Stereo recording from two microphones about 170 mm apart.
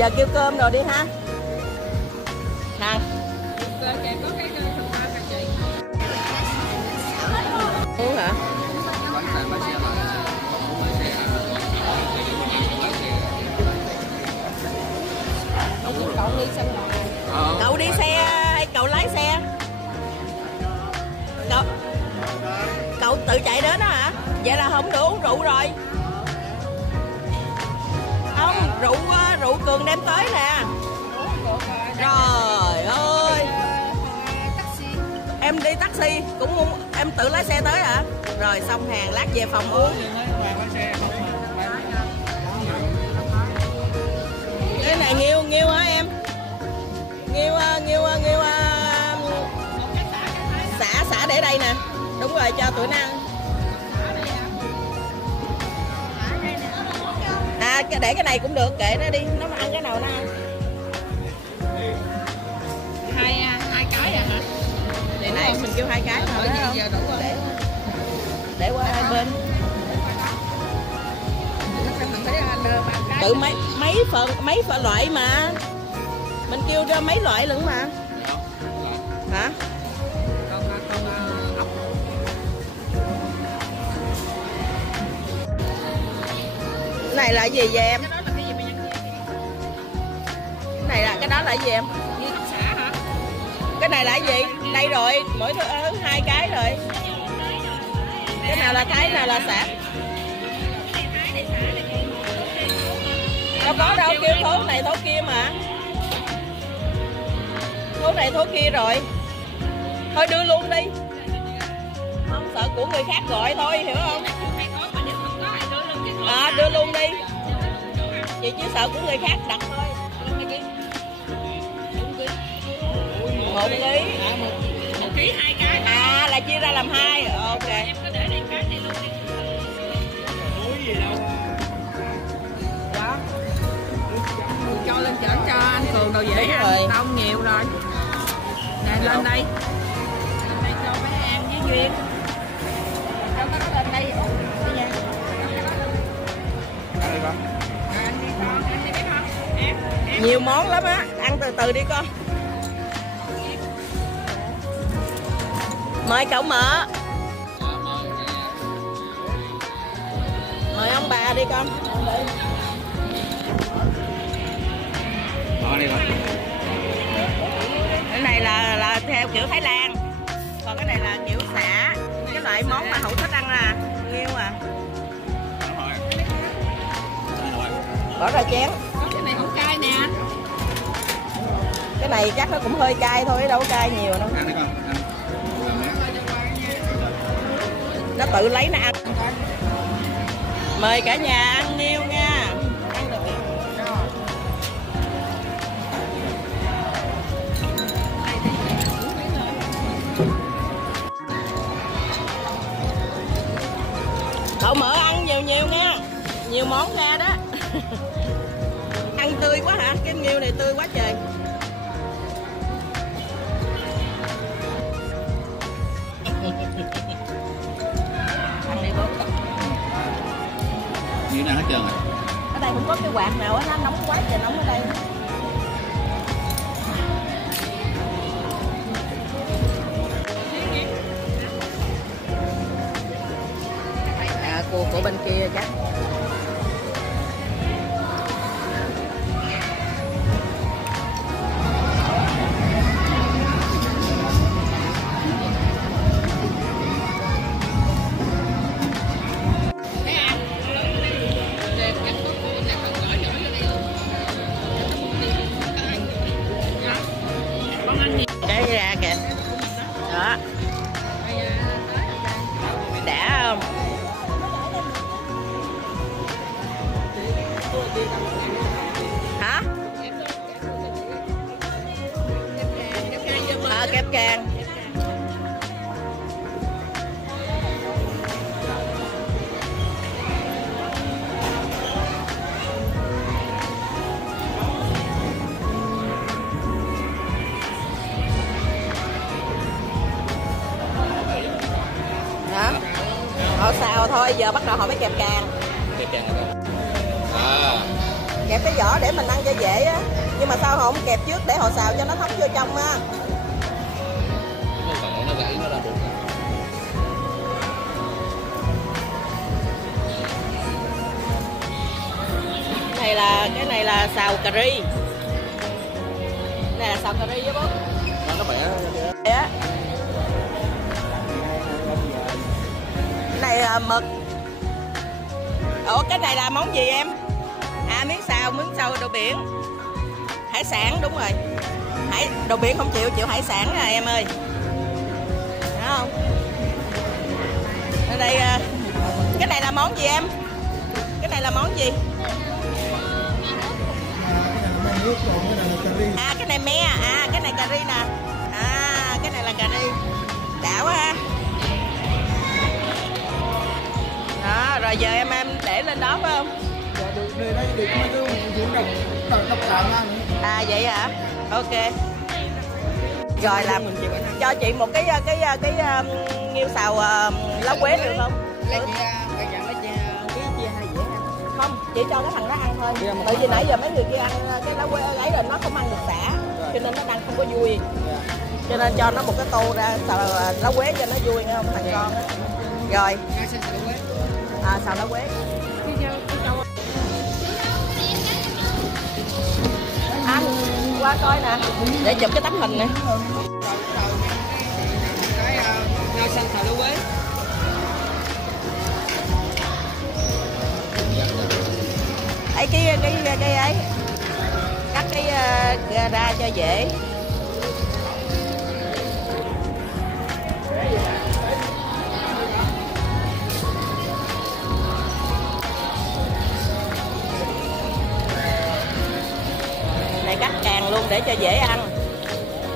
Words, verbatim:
Giờ kêu cơm rồi đi ha. Ha. Uống hả? Cậu đi xe ngoài. Cậu đi xe hay cậu lái xe? Cậu Cậu tự chạy đến đó hả? Vậy là không được uống rượu rồi. Không, rượu rượu Cường đem tới nè. Trời ơi. Em đi taxi cũng muốn, em tự lái xe tới hả? Rồi xong hàng lát về phòng uống. Cái này Nghiêu Nghiêu hả em? Nghiêu Nghiêu Nghiêu xả xả để đây nè. Đúng rồi, cho tụi nó ăn. À, để cái này cũng được, kệ nó đi, nó mà ăn cái nào nó ăn. Hai hai cái à hả? Để này mình kêu hai cái thôi đó. Để để qua hai bên. Tự mấy mấy phần mấy phần loại mà. Mình kêu ra mấy loại lận mà. Hả? Cái này là gì vậy em? Cái đó là cái gì mà nhân cái này là cái đó là gì em? Như tóc xả hả? Cái này là gì? Đây rồi, mỗi thứ hai cái rồi. Cái nào là thái, nào là xả? Đâu có đâu, kêu thố này thố kia mà. Thố này thố kia rồi. Thôi đưa luôn đi. Không sợ của người khác gọi thôi, hiểu không? À, đưa luôn đi. Chị chỉ sợ của người khác đặt thôi. Một ký. Một ký hai cái. À, là chia ra làm hai. Ok. Em có để đây cái này luôn đi. Muối gì đâu. Đó. Cho lên chở cho anh Cường đồ dễ ăn. Đông nhiều rồi. Nè lên đây. Lên đây cho bé An với Duyên. Cho nó lên đây. Đi nha. Nhiều món lắm á, ăn từ từ đi con. Mời cậu Mợ. Mời ông bà đi con. Cái này là là theo kiểu Thái Lan, còn cái này là kiểu xả, cái loại món mà Hậu thích ăn là Nghiêu à. Bỏ ra chén. Cái này không cay nè. Cái này chắc nó cũng hơi cay thôi, đâu có cay nhiều đâu. Nó tự lấy nó ăn. Mời cả nhà ăn Nghiêu nha. Ăn được. Cậu Mợ ăn nhiều nhiều nha. Nhiều món ra đó. Ăn tươi quá hả? Cái Nghiêu này tươi quá trời. Ăn đi bớt. Như nào hết trơn rồi. Ở đây không có cái quạt nào á, nó nóng quá trời nóng ở đây. À, của, của bên kia chắc. Ra kìa đó, đã không? Hả? À, kẹp càng. Họ xào thôi, giờ bắt đầu họ mới kẹp càng. Kẹp càng à. Kẹp cái vỏ để mình ăn cho dễ á. Nhưng mà sao họ không kẹp trước để họ xào cho nó thấm vô trong á. Nó gãy nó ra được. Cái này là cái này là xào cà ri. Cái này là xào cà ri với bố. Nó bẻ á. Này là mực. Ủa cái này là món gì em? À miếng xào, miếng xào đồ biển. Hải sản đúng rồi. Hải đồ biển không chịu, chịu hải sản à em ơi. Đúng không? Ở đây cái này là món gì em? Cái này là món gì? À cái này me, à cái này cà ri nè. À cái này là cà ri. Đã quá ha. Đó, rồi giờ em em để lên đó phải không? Dạ được, để đây để mấy cái dụng độc độc tạo ra nữa. À vậy hả? Ok. Rồi làm cho chị một cái cái cái, cái um, nghêu xào uh, lá quế được không? Lấy chị phải dặn lấy chị chia hai dĩa ha. Không, chỉ cho cái thằng đó ăn thôi. Tại vì nãy giờ mấy người kia ăn cái lá quế ấy rồi nó không ăn được xả, cho nên nó đang không có vui. Cho nên cho nó một cái tô ra xào lá quế cho nó vui nghe không thằng con á. Rồi. À xào lá quế. Anh qua coi nè để chụp cái tấm hình này. Cái rau xanh xào lá quế. Ấy cái cái cái ấy cắt cái uh, ra cho dễ. Này cắt càng luôn để cho dễ ăn.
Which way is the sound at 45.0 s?
40° left (ahead or behind).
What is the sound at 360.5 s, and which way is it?
Speech, 20° left (ahead or behind).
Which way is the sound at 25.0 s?
45° left (ahead or behind).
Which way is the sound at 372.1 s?
30° right (ahead or behind).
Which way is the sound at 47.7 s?
30° left (ahead or behind).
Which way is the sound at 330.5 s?
Centre (ahead or behind).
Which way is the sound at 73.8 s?
40° left (ahead or behind).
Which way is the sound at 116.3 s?
10° left (ahead or behind).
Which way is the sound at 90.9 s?
10° left (ahead or behind).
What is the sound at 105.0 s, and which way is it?
Speech, 25° left (ahead or behind).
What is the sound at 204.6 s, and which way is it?
Music, 45° left (ahead or behind).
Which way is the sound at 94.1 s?
Centre (ahead or behind).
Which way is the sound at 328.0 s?
15° left (ahead or behind).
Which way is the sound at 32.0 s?
35° left (ahead or behind).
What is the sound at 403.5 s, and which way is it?
Speech, 15° left (ahead or behind).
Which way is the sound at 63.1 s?
35° left (ahead or behind).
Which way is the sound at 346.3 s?
5° left (ahead or behind).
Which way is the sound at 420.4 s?
10° left (ahead or behind).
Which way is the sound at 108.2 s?
20° left (ahead or behind).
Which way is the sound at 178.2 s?
10° right (ahead or behind).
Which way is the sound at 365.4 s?
20° left (ahead or behind).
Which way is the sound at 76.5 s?
35° left (ahead or behind).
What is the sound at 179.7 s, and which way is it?
Music, 90° left.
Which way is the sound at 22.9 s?
45° left (ahead or behind).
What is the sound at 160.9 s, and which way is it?
Music, 40° left (ahead or behind).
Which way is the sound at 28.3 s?
45° left (ahead or behind).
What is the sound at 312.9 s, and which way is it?
A woman's voice, centre (ahead or behind).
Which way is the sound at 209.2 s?
60° left (ahead or behind).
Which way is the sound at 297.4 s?
40° right (ahead or behind).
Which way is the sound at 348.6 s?
10° left (ahead or behind).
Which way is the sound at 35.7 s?
60° left (ahead or behind).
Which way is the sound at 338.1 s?
10° left (ahead or behind).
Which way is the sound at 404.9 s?
10° left (ahead or behind).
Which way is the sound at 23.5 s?
45° left (ahead or behind).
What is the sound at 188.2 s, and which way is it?
Speech, 10° right (ahead or behind).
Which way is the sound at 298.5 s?
10° right (ahead or behind).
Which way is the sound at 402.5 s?
10° left (ahead or behind).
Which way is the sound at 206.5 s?
30° left (ahead or behind).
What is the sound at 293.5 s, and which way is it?
Music, 10° right (ahead or behind).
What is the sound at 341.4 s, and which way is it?
Speech, 5° left (ahead or behind).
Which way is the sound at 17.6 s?
45° left (ahead or behind).